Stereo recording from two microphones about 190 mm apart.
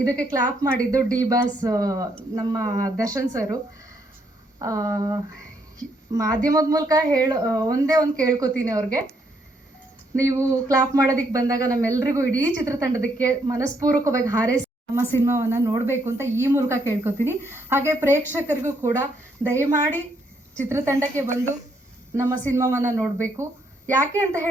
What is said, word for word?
ಇದಕ್ಕೆ ಕ್ಲಾಪ್ ಮಾಡಿದ್ದು D boss ನಮ್ಮ ದರ್ಶನ್ ಸರು. ಮಾಧ್ಯಮದ ಮೂಲಕ ಹೇಳೋ ಒಂದೇ ಒಂದು ಕೇಳ್ಕೊತೀನಿ ಅವ್ರಿಗೆ, ನೀವು ಕ್ಲಾಪ್ ಮಾಡೋದಕ್ಕೆ ಬಂದಾಗ ನಮ್ಮೆಲ್ಲರಿಗೂ ಇಡೀ ಚಿತ್ರತಂಡದಕ್ಕೆ ಮನಸ್ಪೂರ್ವಕವಾಗಿ ಹಾರೈಸಿ ನಮ್ಮ ಸಿನಿಮಾವನ್ನು ನೋಡಬೇಕು ಅಂತ ಈ ಮೂಲಕ ಕೇಳ್ಕೊತೀನಿ. ಹಾಗೆ ಪ್ರೇಕ್ಷಕರಿಗೂ ಕೂಡ ದಯಮಾಡಿ ಚಿತ್ರತಂಡಕ್ಕೆ ಬಂದು ನಮ್ಮ ಸಿನಿಮಾವನ್ನು ನೋಡಬೇಕು. ಯಾಕೆ ಅಂತ ಹೇಳಿ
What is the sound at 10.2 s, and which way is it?
Speech, 15° right (ahead or behind).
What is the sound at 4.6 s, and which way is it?
Speech, 15° right (ahead or behind).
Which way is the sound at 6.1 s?
20° right (ahead or behind).